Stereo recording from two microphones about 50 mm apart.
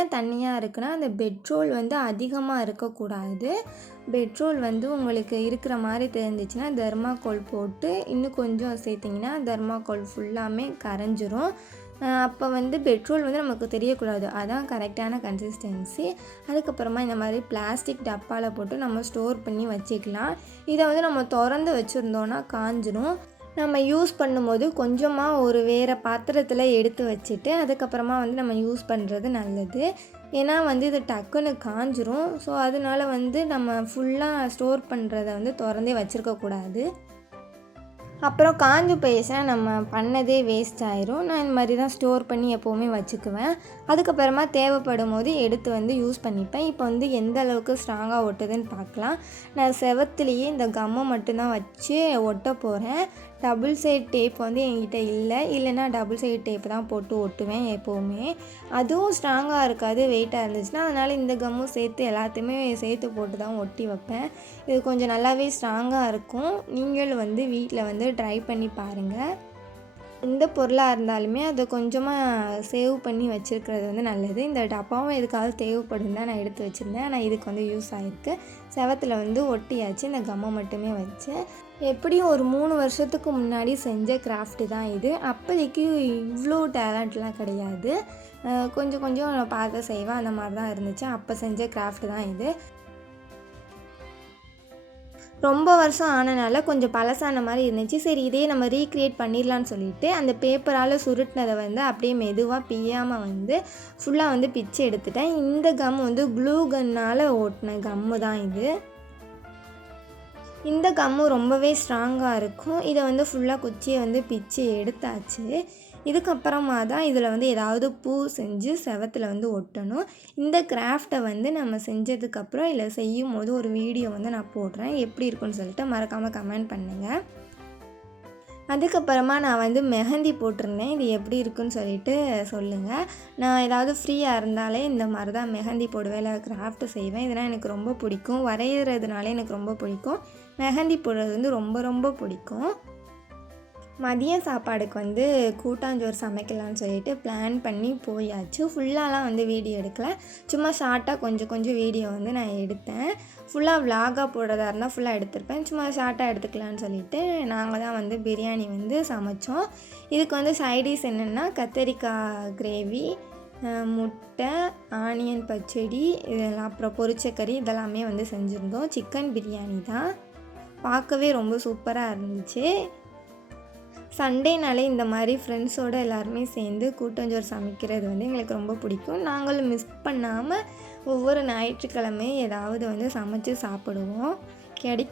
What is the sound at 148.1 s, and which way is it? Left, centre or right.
A woman's voice, right.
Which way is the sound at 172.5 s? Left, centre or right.
Right.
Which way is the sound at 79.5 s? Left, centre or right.
Right.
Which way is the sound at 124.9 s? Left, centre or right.
Right.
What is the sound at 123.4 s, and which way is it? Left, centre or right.
Speech, right.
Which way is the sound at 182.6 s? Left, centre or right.
Right.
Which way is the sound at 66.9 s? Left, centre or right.
Right.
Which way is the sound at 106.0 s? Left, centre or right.
Right.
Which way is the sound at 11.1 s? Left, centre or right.
Right.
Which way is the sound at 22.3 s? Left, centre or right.
Right.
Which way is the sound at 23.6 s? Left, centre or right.
Right.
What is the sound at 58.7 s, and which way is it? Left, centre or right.
A woman's voice, right.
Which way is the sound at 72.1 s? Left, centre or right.
Right.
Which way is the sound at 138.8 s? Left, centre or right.
Right.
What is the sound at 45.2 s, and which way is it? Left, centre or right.
A woman's voice, right.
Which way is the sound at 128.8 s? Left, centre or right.
Right.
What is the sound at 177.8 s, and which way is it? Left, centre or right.
A woman's voice, right.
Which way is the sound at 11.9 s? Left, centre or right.
Right.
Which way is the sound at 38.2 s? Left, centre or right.
Right.